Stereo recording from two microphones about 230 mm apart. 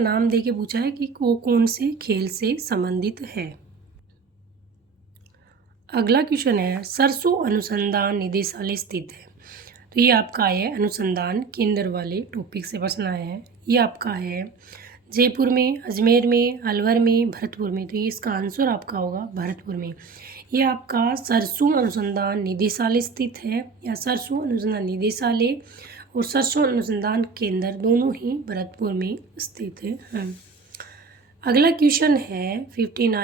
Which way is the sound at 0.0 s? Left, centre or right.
Right.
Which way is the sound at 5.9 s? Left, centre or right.
Right.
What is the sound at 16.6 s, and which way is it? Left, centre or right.
Speech, right.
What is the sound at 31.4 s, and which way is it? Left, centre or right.
Speech, right.